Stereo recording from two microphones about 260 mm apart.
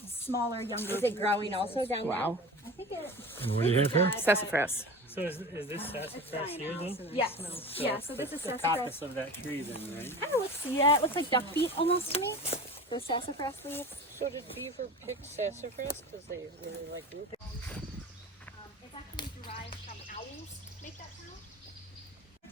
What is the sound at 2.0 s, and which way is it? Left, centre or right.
Speech, centre.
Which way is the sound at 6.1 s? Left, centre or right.
Left.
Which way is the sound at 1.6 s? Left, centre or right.
Left.